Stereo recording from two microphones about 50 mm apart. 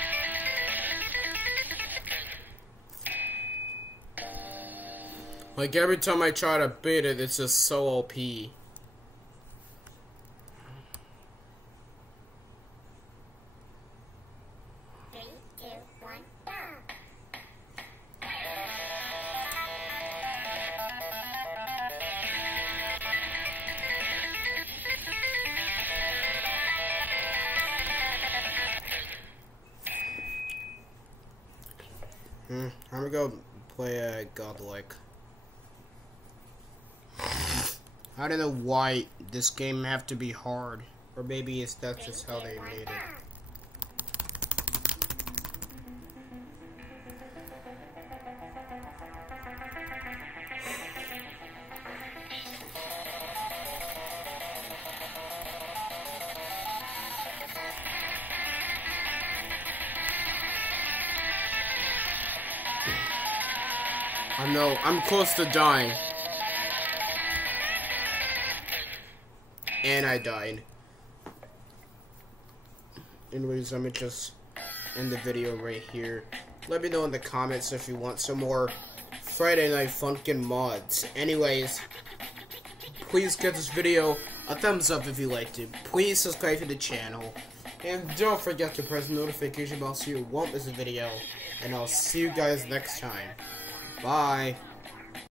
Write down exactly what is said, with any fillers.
Like, every time I try to beat it, it's just so O P. Three, two, one, go! Hmm, I'm gonna go play a uh, Godlike. I don't know why this game have to be hard, or maybe it's that's just how they made it. I know, I'm close to dying. And I died. Anyways, I'm gonna just end the video right here. Let me know in the comments if you want some more Friday Night Funkin' mods. Anyways, please give this video a thumbs up if you liked it. Please subscribe to the channel. And don't forget to press the notification bell so you won't miss a video. And I'll see you guys next time. Bye.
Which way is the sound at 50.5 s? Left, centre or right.
Centre.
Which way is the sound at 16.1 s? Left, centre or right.
Right.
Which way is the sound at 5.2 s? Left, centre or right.
Centre.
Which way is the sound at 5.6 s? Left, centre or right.
Centre.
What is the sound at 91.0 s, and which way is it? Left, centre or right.
Speech, right.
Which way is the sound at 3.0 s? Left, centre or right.
Right.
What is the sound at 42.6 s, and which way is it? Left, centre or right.
Speech, right.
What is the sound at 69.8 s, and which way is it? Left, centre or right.
Speech, centre.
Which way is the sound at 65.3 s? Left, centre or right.
Right.